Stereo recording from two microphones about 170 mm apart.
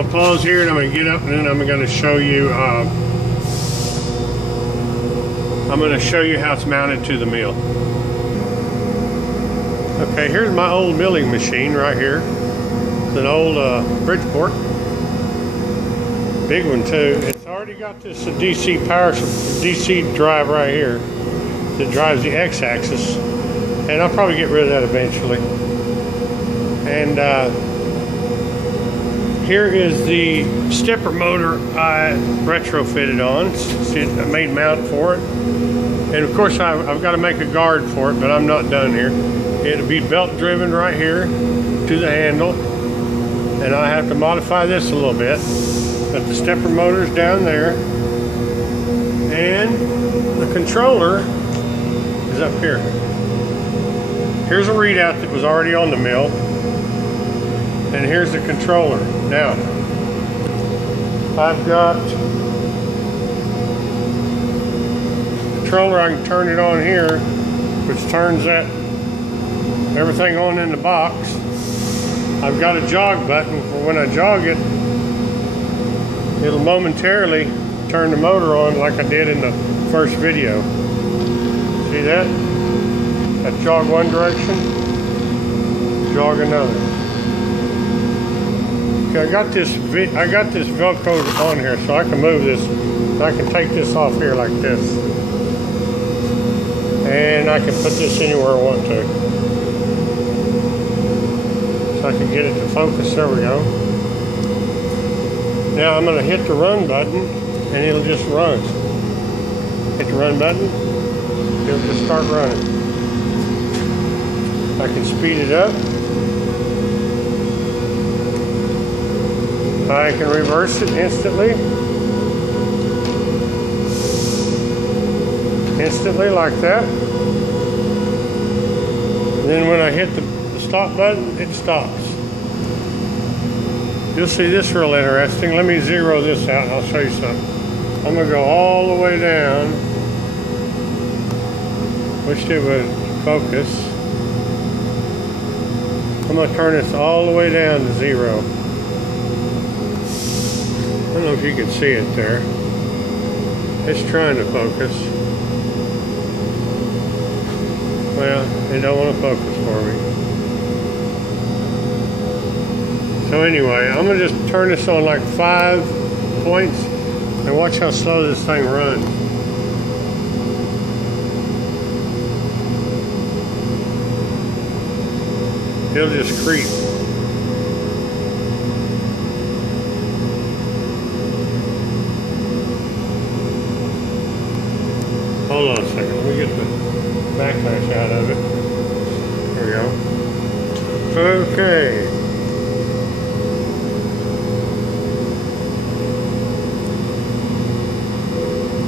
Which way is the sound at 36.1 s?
10° right (ahead or behind).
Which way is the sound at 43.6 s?
5° right (ahead or behind).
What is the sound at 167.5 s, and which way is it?
Speech, 20° right (ahead or behind).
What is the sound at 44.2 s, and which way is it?
Speech, 5° right (ahead or behind).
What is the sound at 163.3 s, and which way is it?
Speech, 5° right (ahead or behind).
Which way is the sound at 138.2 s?
10° right (ahead or behind).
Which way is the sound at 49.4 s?
10° left (ahead or behind).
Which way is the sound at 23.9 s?
Centre (ahead or behind).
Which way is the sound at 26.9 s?
5° left (ahead or behind).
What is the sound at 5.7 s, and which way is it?
Speech, 5° right (ahead or behind).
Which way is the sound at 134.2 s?
15° right (ahead or behind).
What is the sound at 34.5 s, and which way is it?
Speech, 10° right (ahead or behind).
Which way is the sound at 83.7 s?
15° right (ahead or behind).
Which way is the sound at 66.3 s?
10° right (ahead or behind).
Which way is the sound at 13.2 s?
Centre (ahead or behind).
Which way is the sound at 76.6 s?
10° right (ahead or behind).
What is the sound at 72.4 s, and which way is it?
Speech, 15° right (ahead or behind).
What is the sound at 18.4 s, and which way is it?
Speech, 5° left (ahead or behind).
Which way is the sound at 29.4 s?
5° right (ahead or behind).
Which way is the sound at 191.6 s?
20° right (ahead or behind).